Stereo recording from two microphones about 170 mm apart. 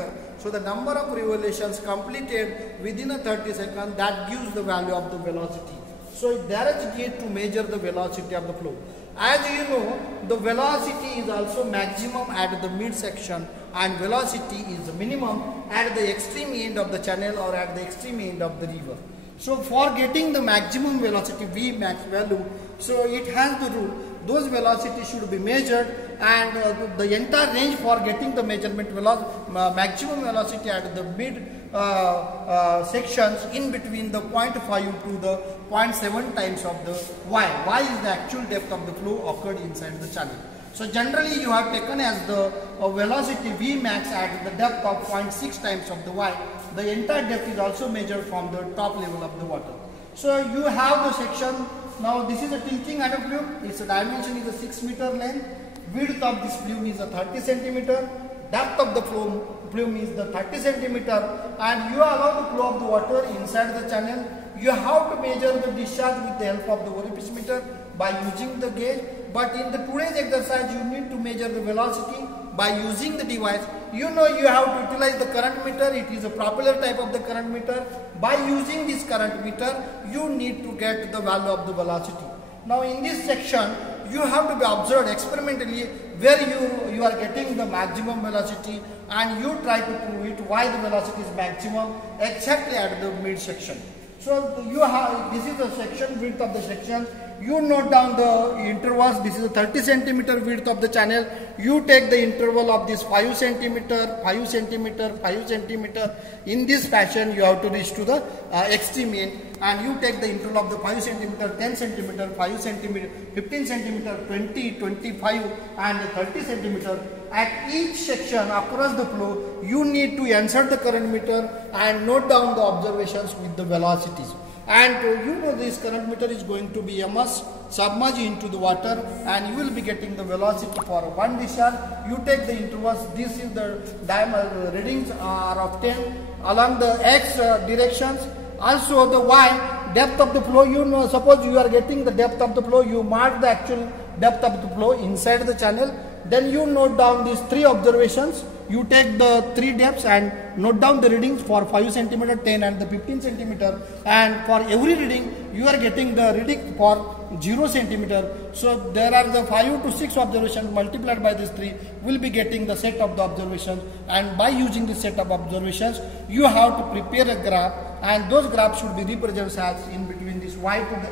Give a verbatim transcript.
So the number of revolutions completed within a thirty seconds, that gives the value of the velocity. So there is a gauge to measure the velocity of the flow. As you know, the velocity is also maximum at the midsection and velocity is the minimum at the extreme end of the channel or at the extreme end of the river. So for getting the maximum velocity, V max value, so it has the rule, those velocities should be measured, and uh, the entire range for getting the measurement velocity, uh, maximum velocity at the mid uh, uh, sections in between the zero point five to the zero point seven times of the Y. Y is the actual depth of the flow occurred inside the channel. So generally you have taken as the uh, velocity V max at the depth of zero point six times of the Y. The entire depth is also measured from the top level of the water. So you have the section. Now this is a tilting kind of flume. Its dimension is a six meter length. Width of this flume is a thirty centimeter. Depth of the flume, flume is the thirty centimeter. And you allow the flow of the water inside the channel. You have to measure the discharge with the help of the orifice by using the gauge. But in the today's exercise, you need to measure the velocity by using the device. You know you have to utilize the current meter. It is a popular type of the current meter. By using this current meter, you need to get the value of the velocity. Now in this section, you have to be observed experimentally where you, you are getting the maximum velocity, and you try to prove it why the velocity is maximum exactly at the midsection. So you have, this is the section width of the section. You note down the intervals. This is a thirty centimeter width of the channel. You take the interval of this five centimeter, five centimeter, five centimeter. In this fashion, you have to reach to the uh, extreme end, and you take the interval of the five centimeter, ten centimeter, five centimeter, fifteen centimeter, twenty, twenty-five, and thirty centimeter. At each section across the flow, you need to insert the current meter and note down the observations with the velocities. And uh, you know this current meter is going to be immersed, submerged into the water, and you will be getting the velocity for one discharge. You take the intervals. This is the diameter readings are of ten along the X uh, directions. Also the Y, depth of the flow. You know, suppose you are getting the depth of the flow, you mark the actual depth of the flow inside the channel. Then you note down these three observations. You take the three depths and note down the readings for five centimeter, ten and the fifteen centimeter, and for every reading you are getting the reading for zero centimeter. So there are the five to six observations multiplied by these three, will be getting the set of the observations, and by using the set of observations you have to prepare a graph, and those graphs should be represented as in between this Y to the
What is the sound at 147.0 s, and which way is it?
Speech, 35° left (ahead or behind).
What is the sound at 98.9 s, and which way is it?
A man's voice, 60° left (ahead or behind).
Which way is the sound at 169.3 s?
10° left (ahead or behind).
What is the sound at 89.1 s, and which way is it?
A man's voice, 5° left (ahead or behind).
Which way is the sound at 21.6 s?
75° left (ahead or behind).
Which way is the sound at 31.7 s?
5° left (ahead or behind).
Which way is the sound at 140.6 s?
30° left (ahead or behind).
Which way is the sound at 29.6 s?
Centre (ahead or behind).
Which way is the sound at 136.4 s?
15° left (ahead or behind).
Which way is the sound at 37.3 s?
Centre (ahead or behind).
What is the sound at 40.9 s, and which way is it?
A man's voice, 5° left (ahead or behind).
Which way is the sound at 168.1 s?
30° left (ahead or behind).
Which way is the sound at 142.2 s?
10° left (ahead or behind).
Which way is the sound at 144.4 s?
15° left (ahead or behind).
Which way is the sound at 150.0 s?
45° left (ahead or behind).